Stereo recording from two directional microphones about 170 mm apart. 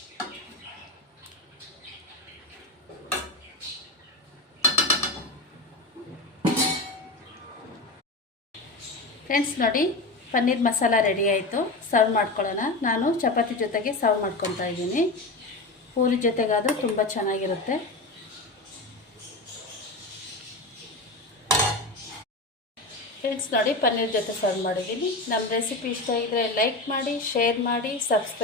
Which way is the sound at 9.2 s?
55° left (ahead or behind).